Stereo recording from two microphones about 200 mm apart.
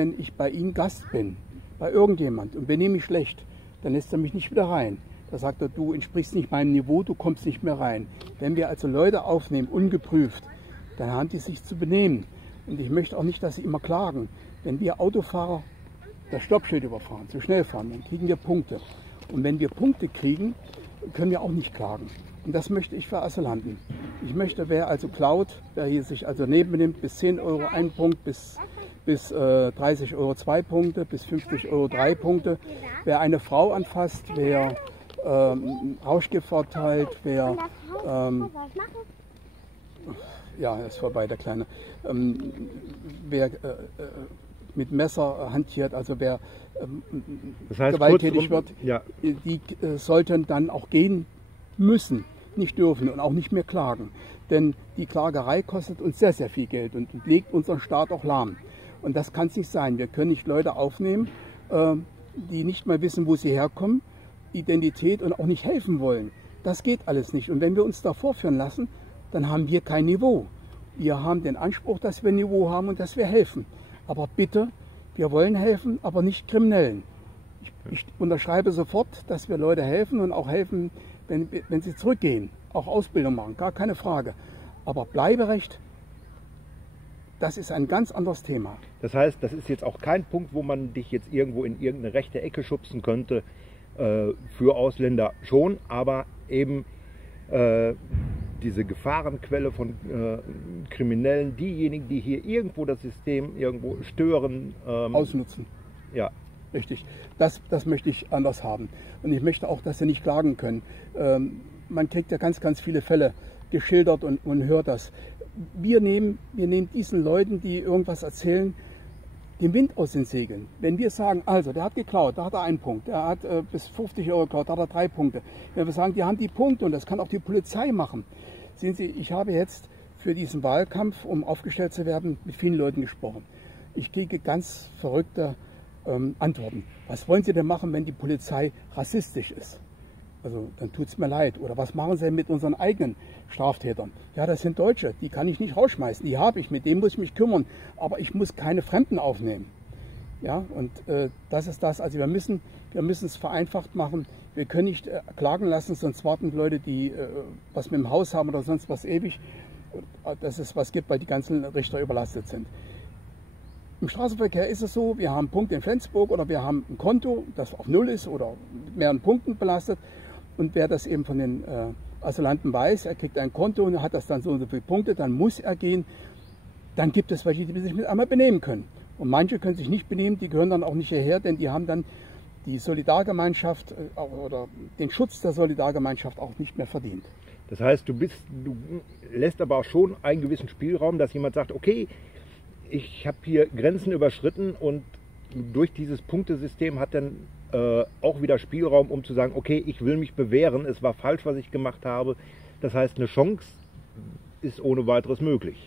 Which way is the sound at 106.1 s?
5° left (ahead or behind).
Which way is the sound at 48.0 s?
15° right (ahead or behind).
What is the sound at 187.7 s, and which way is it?
Speech, 5° left (ahead or behind).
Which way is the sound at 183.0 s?
15° right (ahead or behind).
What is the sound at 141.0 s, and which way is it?
Speech, 15° right (ahead or behind).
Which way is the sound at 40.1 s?
15° right (ahead or behind).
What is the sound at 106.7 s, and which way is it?
Speech, 15° right (ahead or behind).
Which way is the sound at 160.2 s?
15° right (ahead or behind).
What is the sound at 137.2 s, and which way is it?
Speech, 15° right (ahead or behind).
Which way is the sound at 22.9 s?
15° right (ahead or behind).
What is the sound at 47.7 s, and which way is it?
Speech, 5° left (ahead or behind).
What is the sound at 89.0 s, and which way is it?
Speech, 5° left (ahead or behind).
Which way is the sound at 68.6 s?
15° right (ahead or behind).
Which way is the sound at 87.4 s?
15° right (ahead or behind).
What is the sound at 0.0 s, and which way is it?
Speech, 15° right (ahead or behind).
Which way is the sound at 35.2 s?
15° right (ahead or behind).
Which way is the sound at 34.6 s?
30° right (ahead or behind).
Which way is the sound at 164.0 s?
15° right (ahead or behind).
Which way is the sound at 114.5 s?
15° right (ahead or behind).